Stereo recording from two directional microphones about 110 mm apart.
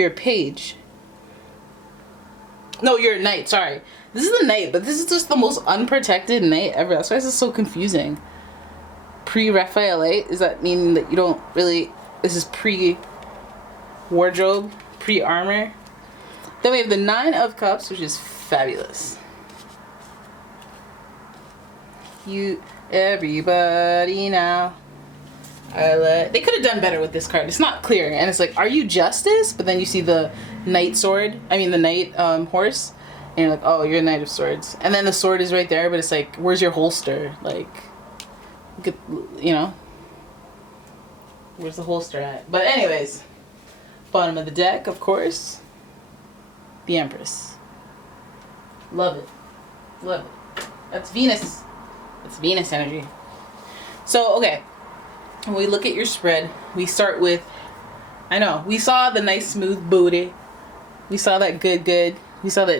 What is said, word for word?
You're a page. No, you're a knight, sorry. This is the knight, but this is just the most unprotected knight ever. That's why this is so confusing. Pre-Raphaelite, does that mean that you don't really, this is pre-wardrobe, pre-armor? Then we have the Nine of Cups, which is fabulous. You, everybody now. I let, they could have done better with this card. It's not clear, and it's like, are you justice? But then you see the knight sword, I mean the knight um, horse, and you're like, oh, you're a knight of swords. And then the sword is right there, but it's like, where's your holster? Like, you know, where's the holster at? But anyways, bottom of the deck, of course, the Empress. Love it. Love it. That's Venus. That's Venus energy. So, okay. When we look at your spread, we start with, I know, we saw the nice smooth booty. We saw that good, good. We saw that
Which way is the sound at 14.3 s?
45° right (ahead or behind).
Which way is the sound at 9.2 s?
40° right (ahead or behind).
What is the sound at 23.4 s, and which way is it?
Speech, 40° right (ahead or behind).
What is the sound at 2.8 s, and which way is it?
Speech, 30° right (ahead or behind).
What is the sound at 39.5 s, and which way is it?
Speech, 45° right (ahead or behind).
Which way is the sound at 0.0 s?
40° right (ahead or behind).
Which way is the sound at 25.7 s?
35° right (ahead or behind).